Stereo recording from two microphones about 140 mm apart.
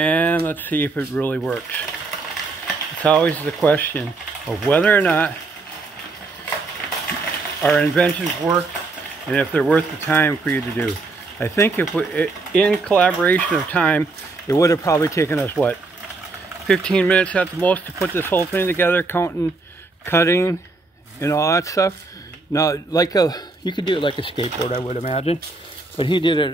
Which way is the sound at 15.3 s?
10° left (ahead or behind).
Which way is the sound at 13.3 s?
10° left (ahead or behind).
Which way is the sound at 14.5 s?
20° left (ahead or behind).